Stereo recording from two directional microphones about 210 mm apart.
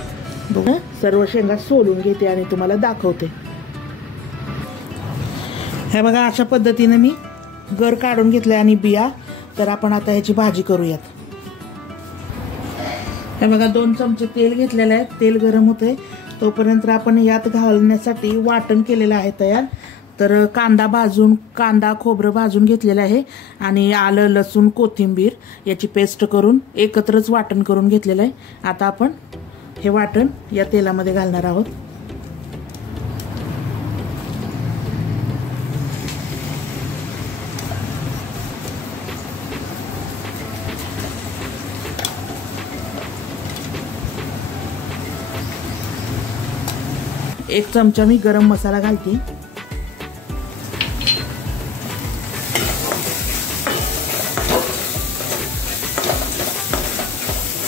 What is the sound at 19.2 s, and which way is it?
A woman's voice, 55° left (ahead or behind).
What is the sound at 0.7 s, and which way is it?
Speech, 45° left (ahead or behind).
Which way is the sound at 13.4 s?
55° left (ahead or behind).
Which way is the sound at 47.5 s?
50° left (ahead or behind).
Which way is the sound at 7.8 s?
35° left (ahead or behind).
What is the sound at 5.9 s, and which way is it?
Speech, 55° left (ahead or behind).